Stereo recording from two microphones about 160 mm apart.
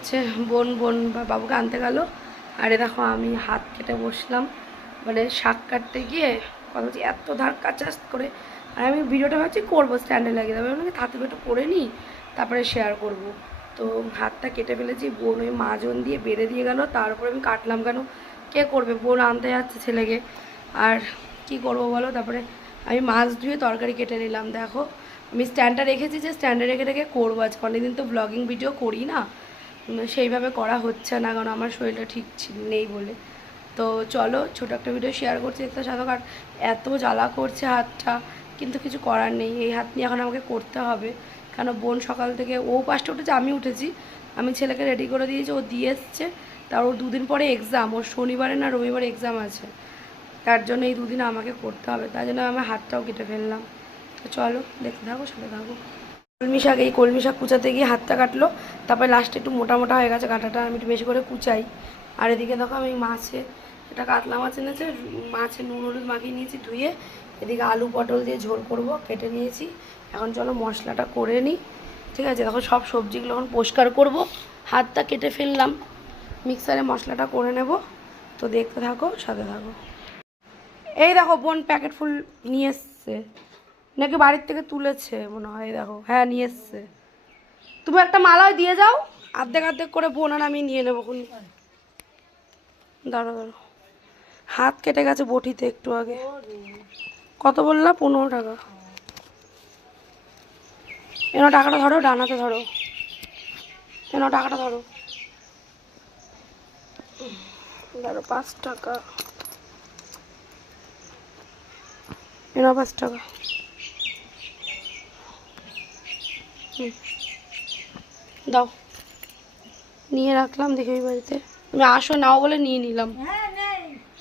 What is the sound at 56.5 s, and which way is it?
A woman's voice, 10° left (ahead or behind).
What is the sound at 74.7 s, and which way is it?
A woman's voice, centre (ahead or behind).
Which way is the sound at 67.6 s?
15° left (ahead or behind).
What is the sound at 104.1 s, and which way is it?
Speech, 10° right (ahead or behind).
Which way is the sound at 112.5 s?
15° right (ahead or behind).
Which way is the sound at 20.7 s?
5° left (ahead or behind).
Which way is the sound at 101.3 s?
Centre (ahead or behind).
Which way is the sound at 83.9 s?
30° right (ahead or behind).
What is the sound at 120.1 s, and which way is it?
A woman's voice, 15° right (ahead or behind).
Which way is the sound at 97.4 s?
Centre (ahead or behind).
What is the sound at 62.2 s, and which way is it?
A woman's voice, 10° left (ahead or behind).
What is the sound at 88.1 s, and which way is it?
A woman's voice, 30° right (ahead or behind).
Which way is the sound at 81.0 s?
15° right (ahead or behind).